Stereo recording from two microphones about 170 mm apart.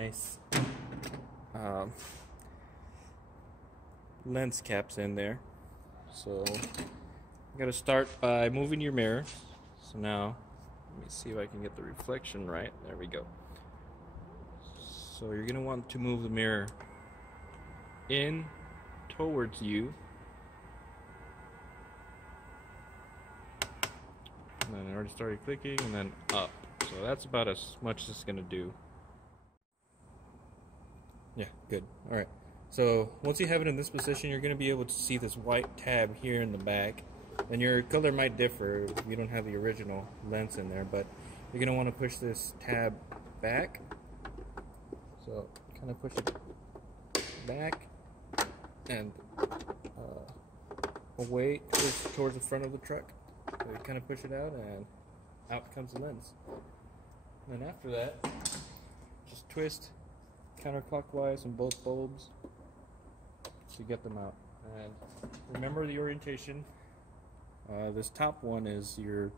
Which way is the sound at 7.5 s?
10° right (ahead or behind).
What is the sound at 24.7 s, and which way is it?
Speech, 10° left (ahead or behind).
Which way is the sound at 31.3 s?
45° right (ahead or behind).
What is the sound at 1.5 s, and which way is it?
Speech, 20° right (ahead or behind).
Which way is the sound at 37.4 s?
60° right (ahead or behind).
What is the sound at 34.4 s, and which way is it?
Speech, 45° right (ahead or behind).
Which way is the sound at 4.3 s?
10° right (ahead or behind).